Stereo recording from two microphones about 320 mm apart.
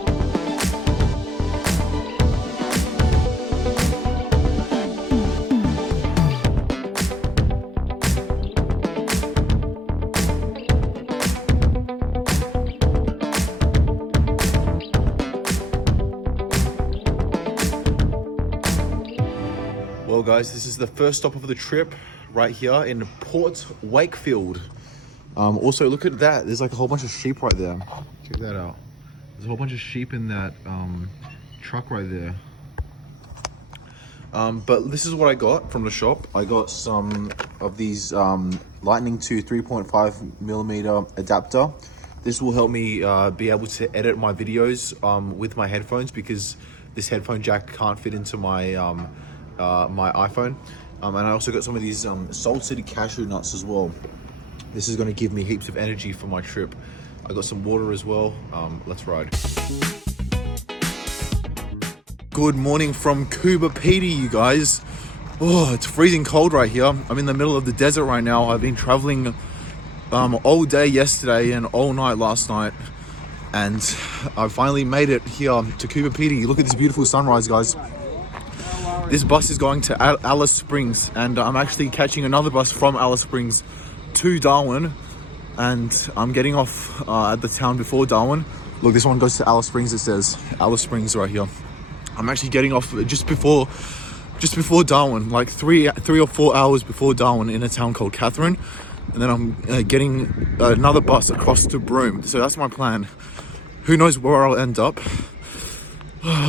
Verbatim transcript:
Well guys, this is the first stop of the trip right here in Port Wakefield. Um, also look at that, there's like a whole bunch of sheep right there. Check that out. There's a whole bunch of sheep in that um, truck right there. Um, but this is what I got from the shop. I got some of these um, Lightning two three point five millimeter adapter. This will help me uh, be able to edit my videos um, with my headphones, because this headphone jack can't fit into my um, Uh, my iPhone. Um, and I also got some of these um, salted cashew nuts as well. This is going to give me heaps of energy for my trip. I got some water as well. Um, let's ride. Good morning from Coober Pedy, you guys. Oh, it's freezing cold right here. I'm in the middle of the desert right now. I've been traveling um, all day yesterday and all night last night, and I finally made it here to Coober Pedy. Look at this beautiful sunrise, guys. This bus is going to Alice Springs, and I'm actually catching another bus from Alice Springs to Darwin, and I'm getting off uh, at the town before Darwin. Look, this one goes to Alice Springs. It says Alice Springs right here. I'm actually getting off just before just before Darwin, like three three or four hours before Darwin, in a town called Catherine, and then I'm uh, getting another bus across to Broome. So that's my plan. Who knows where I'll end up.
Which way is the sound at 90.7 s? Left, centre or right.
Centre.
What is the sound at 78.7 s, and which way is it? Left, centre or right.
Speech, centre.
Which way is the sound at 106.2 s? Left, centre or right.
Centre.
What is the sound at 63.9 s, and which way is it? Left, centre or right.
Speech, centre.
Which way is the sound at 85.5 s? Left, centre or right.
Centre.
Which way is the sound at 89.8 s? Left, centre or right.
Left.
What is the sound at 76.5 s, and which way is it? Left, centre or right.
Speech, left.